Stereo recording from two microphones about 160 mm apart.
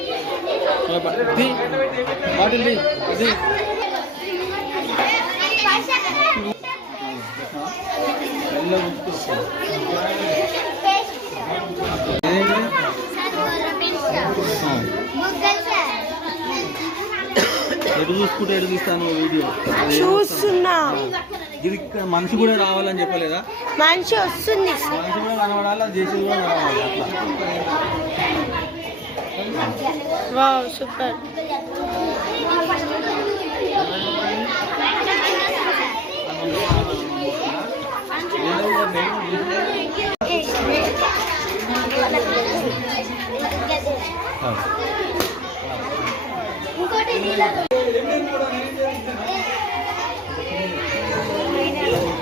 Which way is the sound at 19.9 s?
15° left (ahead or behind).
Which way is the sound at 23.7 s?
20° left (ahead or behind).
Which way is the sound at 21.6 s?
60° left (ahead or behind).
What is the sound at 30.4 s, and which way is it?
Speech, 5° left (ahead or behind).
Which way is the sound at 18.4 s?
60° left (ahead or behind).